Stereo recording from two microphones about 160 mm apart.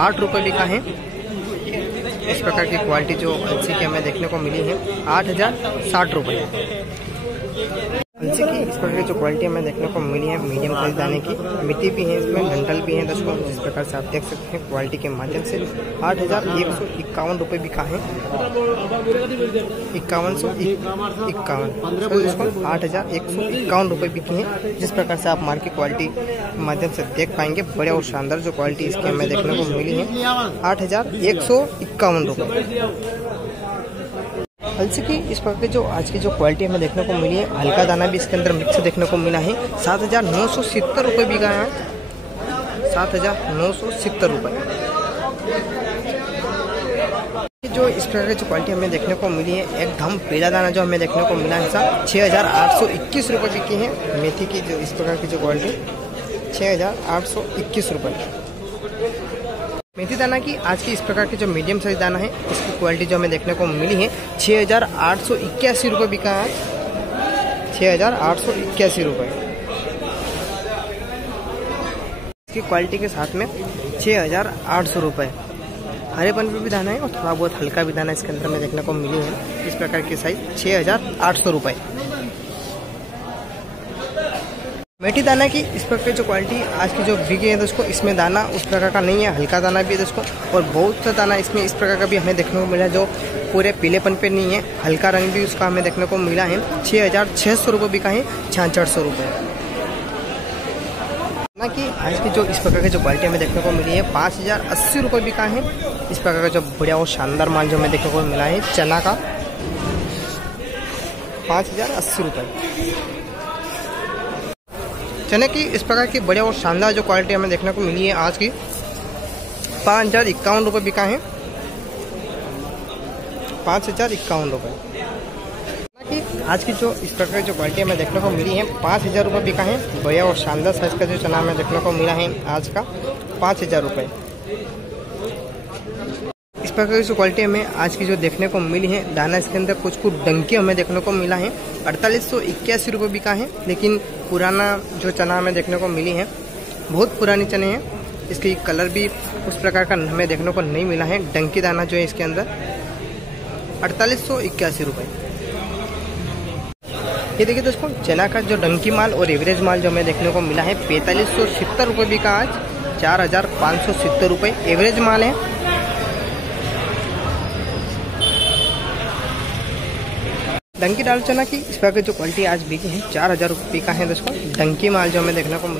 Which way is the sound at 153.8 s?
Centre (ahead or behind).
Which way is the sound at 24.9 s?
20° left (ahead or behind).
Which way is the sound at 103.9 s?
Centre (ahead or behind).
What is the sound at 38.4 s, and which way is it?
Speech, centre (ahead or behind).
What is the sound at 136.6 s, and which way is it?
Speech, centre (ahead or behind).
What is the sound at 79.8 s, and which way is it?
Speech, 5° left (ahead or behind).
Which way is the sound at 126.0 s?
10° left (ahead or behind).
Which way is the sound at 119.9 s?
10° left (ahead or behind).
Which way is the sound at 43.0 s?
Centre (ahead or behind).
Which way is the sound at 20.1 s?
Centre (ahead or behind).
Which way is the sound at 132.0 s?
Centre (ahead or behind).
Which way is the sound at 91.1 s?
5° left (ahead or behind).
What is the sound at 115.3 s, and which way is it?
Speech, centre (ahead or behind).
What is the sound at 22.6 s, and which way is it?
Speech, centre (ahead or behind).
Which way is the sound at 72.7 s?
5° left (ahead or behind).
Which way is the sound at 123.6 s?
Centre (ahead or behind).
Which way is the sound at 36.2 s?
5° left (ahead or behind).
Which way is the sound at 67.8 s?
5° left (ahead or behind).